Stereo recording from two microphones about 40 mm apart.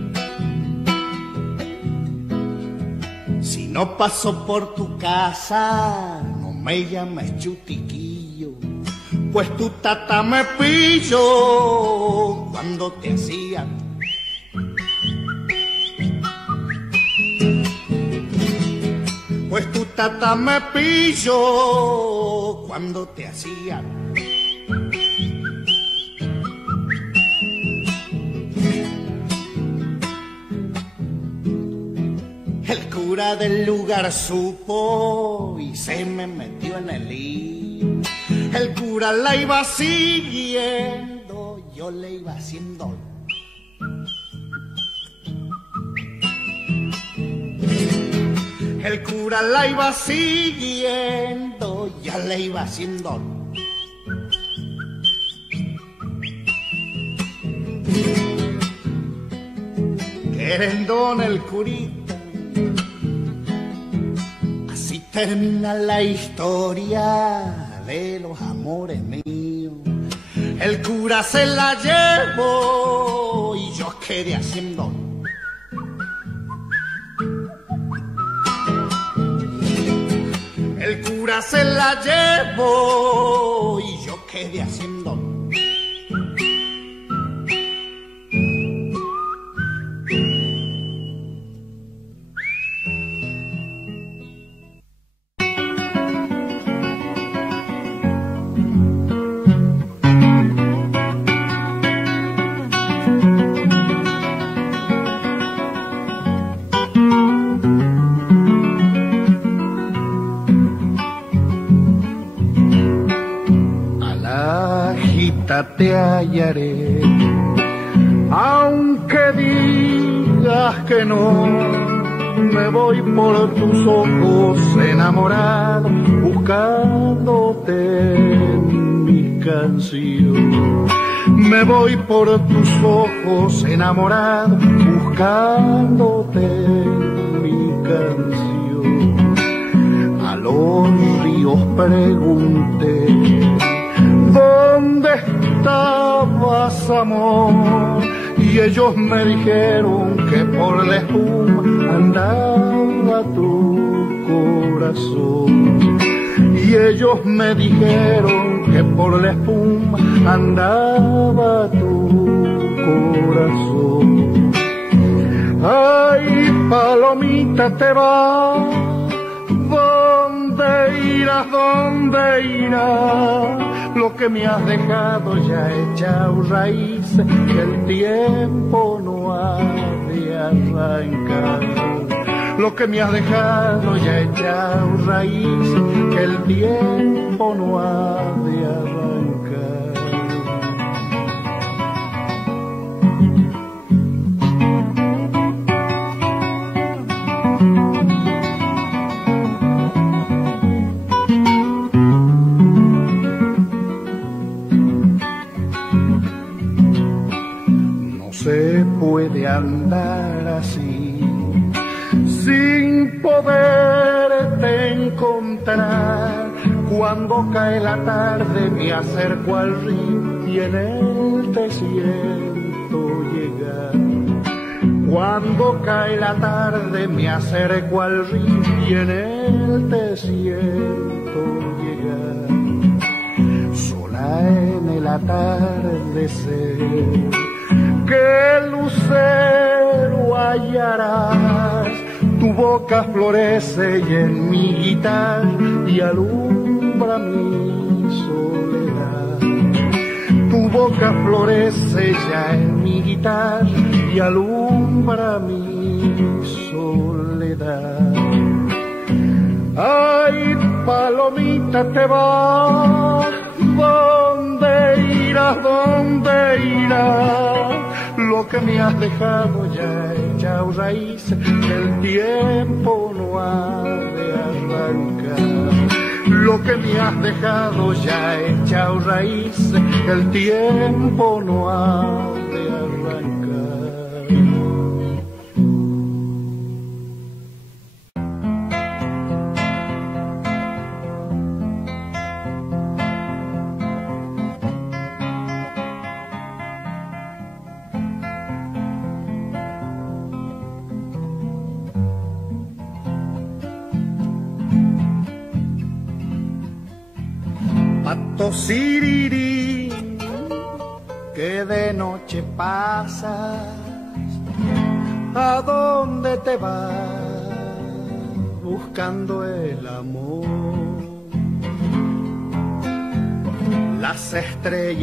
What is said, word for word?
Si no paso por tu casa, no me llames chutiquillo, pues tu tata me pillo cuando te hacía. Pues tu tata me pillo cuando te hacía. El cura del lugar supo y se me metió en el lío. El cura la iba siguiendo, yo le iba haciendo. El cura la iba siguiendo, ya le iba haciendo. Querendón el curita, así termina la historia de los amores míos. El cura se la llevó y yo quedé haciendo. El cura se la llevó y yo quedé haciendo. Te hallaré, aunque digas que no. Me voy por tus ojos enamorados, buscándote en mis canciones. Me voy por tus ojos enamorados, buscándote en mi canción. A los ríos pregunté, ¿dónde estabas, amor? Y ellos me dijeron que por la espuma andaba tu corazón. Y ellos me dijeron que por la espuma andaba tu corazón. Ay, palomita, te vas ¿Dónde irás, dónde irás? Lo que me has dejado ya echado raíz, que el tiempo no ha de arrancar. Lo que me has dejado ya echado raíz, que el tiempo no ha de arrancar. No se puede andar así sin poderte encontrar. Cuando cae la tarde me acerco al río y en él te siento llegar. Cuando cae la tarde me acerco al río y en él te siento llegar. Sola en el atardecer, qué lucero hallarás. Tu boca florece y en mi guitarra y alumbra mi soledad. Tu boca florece ya en mi guitarra y alumbra mi soledad. Ay, palomita, te vas, ¿dónde irás, dónde irás? Lo que me has dejado ya echado raíz, que el tiempo no ha de arrancar. Lo que me has dejado ya echado raíz, que el tiempo no ha de arrancar. Pato sirirí, que de noche pasas, ¿a dónde te vas buscando el amor? Las estrellas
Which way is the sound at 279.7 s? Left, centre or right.
Left.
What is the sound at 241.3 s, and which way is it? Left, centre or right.
Music, left.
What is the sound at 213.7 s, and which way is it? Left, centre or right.
Mantra, left.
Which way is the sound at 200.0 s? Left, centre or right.
Left.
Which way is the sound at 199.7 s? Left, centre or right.
Left.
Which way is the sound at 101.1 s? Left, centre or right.
Left.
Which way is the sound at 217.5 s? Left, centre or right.
Left.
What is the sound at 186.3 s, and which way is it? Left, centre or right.
Music, left.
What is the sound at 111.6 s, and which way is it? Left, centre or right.
Music, left.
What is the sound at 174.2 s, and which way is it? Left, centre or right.
Speech, left.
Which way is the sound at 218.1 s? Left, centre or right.
Left.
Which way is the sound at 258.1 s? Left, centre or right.
Left.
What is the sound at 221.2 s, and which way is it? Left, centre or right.
Mantra, left.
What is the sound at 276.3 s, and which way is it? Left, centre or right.
Music, left.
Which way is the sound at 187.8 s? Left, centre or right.
Centre.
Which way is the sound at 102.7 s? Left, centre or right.
Left.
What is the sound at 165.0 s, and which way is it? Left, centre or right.
Music, left.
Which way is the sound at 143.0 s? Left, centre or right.
Left.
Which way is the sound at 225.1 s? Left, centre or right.
Left.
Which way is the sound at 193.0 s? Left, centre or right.
Left.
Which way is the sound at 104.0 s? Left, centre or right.
Centre.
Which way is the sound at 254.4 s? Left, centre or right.
Centre.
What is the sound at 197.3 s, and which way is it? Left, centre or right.
Guitar, left.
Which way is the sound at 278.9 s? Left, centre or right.
Left.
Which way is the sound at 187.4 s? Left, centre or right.
Centre.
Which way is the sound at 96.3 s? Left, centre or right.
Left.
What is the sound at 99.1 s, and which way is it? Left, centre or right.
Music, left.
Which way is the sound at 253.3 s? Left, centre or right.
Left.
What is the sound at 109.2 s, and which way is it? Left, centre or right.
Guitar, left.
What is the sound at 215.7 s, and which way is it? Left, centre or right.
Mantra, left.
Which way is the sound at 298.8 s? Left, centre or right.
Centre.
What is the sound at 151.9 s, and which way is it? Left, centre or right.
Music, left.